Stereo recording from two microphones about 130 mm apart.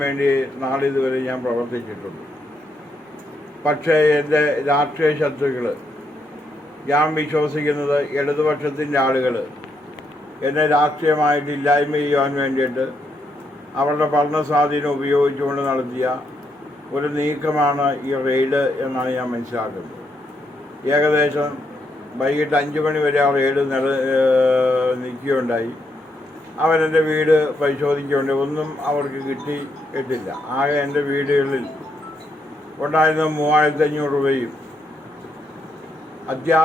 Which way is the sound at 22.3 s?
10° right (ahead or behind).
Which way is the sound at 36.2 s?
15° right (ahead or behind).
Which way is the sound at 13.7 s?
25° right (ahead or behind).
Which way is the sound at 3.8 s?
15° left (ahead or behind).